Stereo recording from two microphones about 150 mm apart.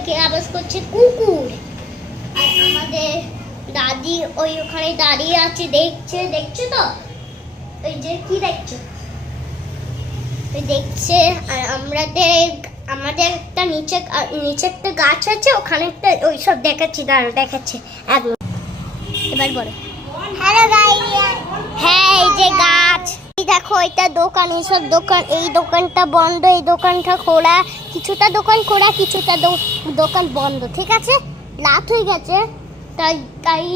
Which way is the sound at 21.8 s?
Centre (ahead or behind).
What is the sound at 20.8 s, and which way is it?
A child's voice, 30° right (ahead or behind).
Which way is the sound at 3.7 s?
5° right (ahead or behind).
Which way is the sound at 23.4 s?
Centre (ahead or behind).